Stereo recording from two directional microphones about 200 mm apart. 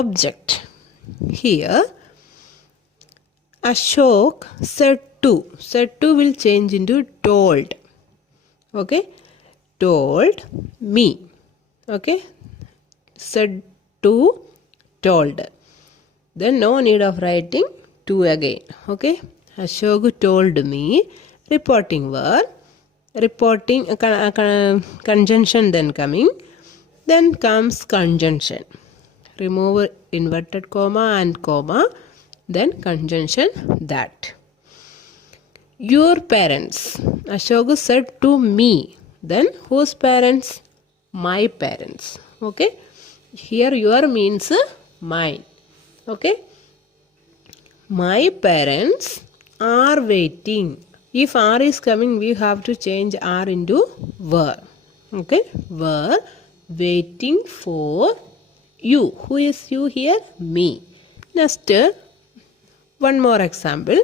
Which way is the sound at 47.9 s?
30° left (ahead or behind).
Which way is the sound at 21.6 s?
35° left (ahead or behind).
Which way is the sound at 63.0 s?
35° left (ahead or behind).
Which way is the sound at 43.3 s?
30° left (ahead or behind).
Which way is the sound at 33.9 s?
20° left (ahead or behind).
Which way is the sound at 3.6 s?
30° left (ahead or behind).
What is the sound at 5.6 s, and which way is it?
Speech, 30° left (ahead or behind).